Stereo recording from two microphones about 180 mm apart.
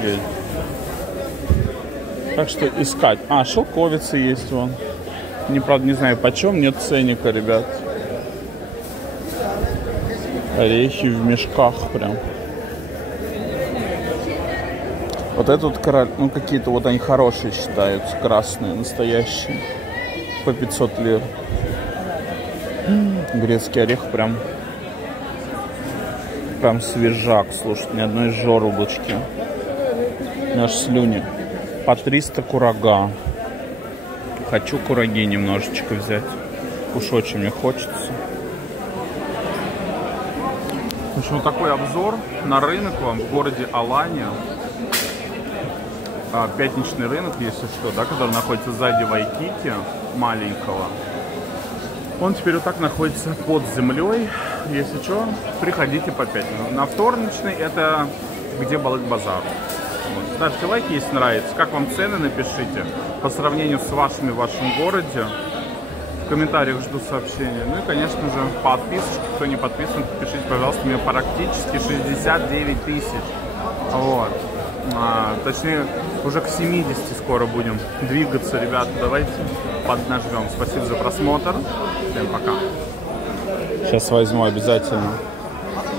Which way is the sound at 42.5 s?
5° right (ahead or behind).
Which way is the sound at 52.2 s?
5° right (ahead or behind).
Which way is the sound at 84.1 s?
35° right (ahead or behind).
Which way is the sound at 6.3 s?
45° right (ahead or behind).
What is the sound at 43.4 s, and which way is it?
Speech, 10° right (ahead or behind).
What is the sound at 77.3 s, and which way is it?
Speech, 15° right (ahead or behind).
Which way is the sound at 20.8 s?
25° right (ahead or behind).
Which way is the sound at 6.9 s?
30° right (ahead or behind).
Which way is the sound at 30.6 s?
30° right (ahead or behind).